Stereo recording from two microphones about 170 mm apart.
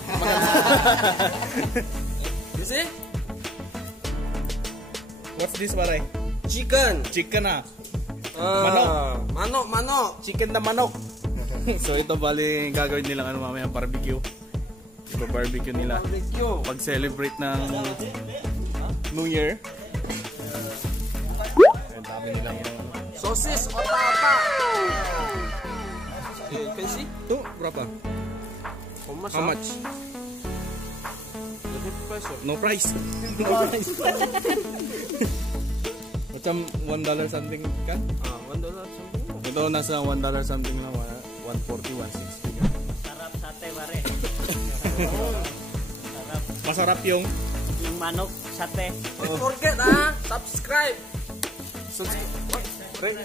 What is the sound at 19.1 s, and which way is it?
Speech, 15° right (ahead or behind).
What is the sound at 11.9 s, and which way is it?
Speech, 30° right (ahead or behind).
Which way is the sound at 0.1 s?
20° left (ahead or behind).